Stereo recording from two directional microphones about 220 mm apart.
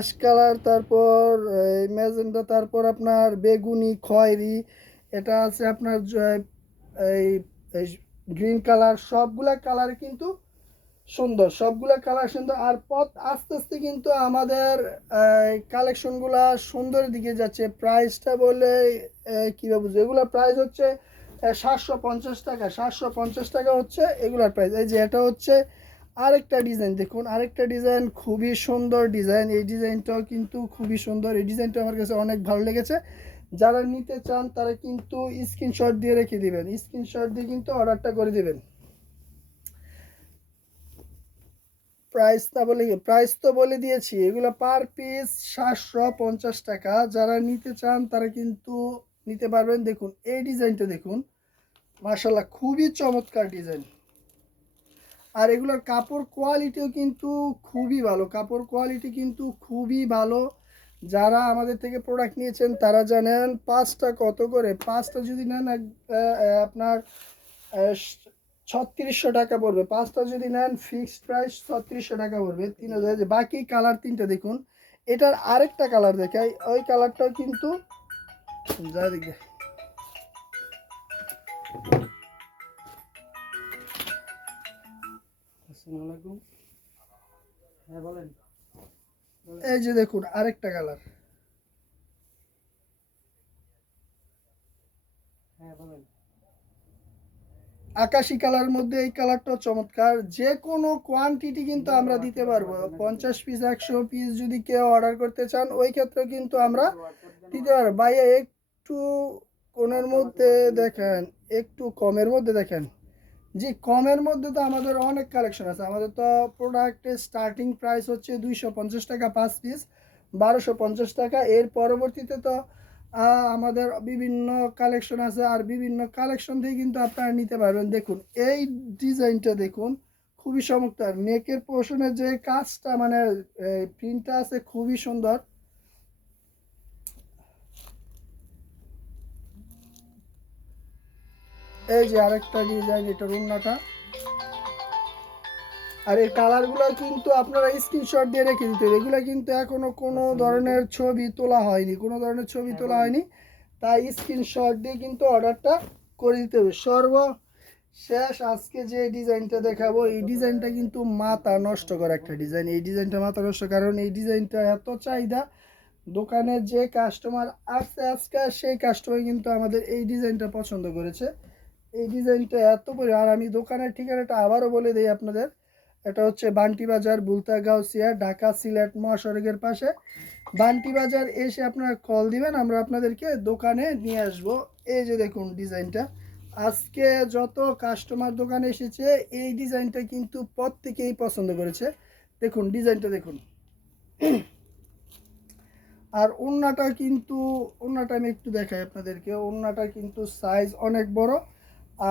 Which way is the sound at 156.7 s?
30° left (ahead or behind).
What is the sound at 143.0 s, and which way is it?
Speech, 15° left (ahead or behind).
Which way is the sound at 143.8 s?
20° left (ahead or behind).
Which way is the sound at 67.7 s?
5° right (ahead or behind).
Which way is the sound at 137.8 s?
25° left (ahead or behind).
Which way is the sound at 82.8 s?
20° left (ahead or behind).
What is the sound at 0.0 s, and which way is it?
Speech, 15° right (ahead or behind).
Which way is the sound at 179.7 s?
5° right (ahead or behind).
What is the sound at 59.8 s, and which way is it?
Speech, 5° right (ahead or behind).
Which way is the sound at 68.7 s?
10° right (ahead or behind).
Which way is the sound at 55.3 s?
10° right (ahead or behind).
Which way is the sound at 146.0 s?
5° right (ahead or behind).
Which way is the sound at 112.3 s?
15° right (ahead or behind).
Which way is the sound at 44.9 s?
10° right (ahead or behind).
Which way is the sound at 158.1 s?
Centre (ahead or behind).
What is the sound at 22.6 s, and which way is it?
Speech, 5° right (ahead or behind).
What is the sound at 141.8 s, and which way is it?
Speech, 15° right (ahead or behind).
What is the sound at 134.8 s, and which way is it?
Speech, 10° right (ahead or behind).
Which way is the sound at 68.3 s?
15° right (ahead or behind).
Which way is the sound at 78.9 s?
10° right (ahead or behind).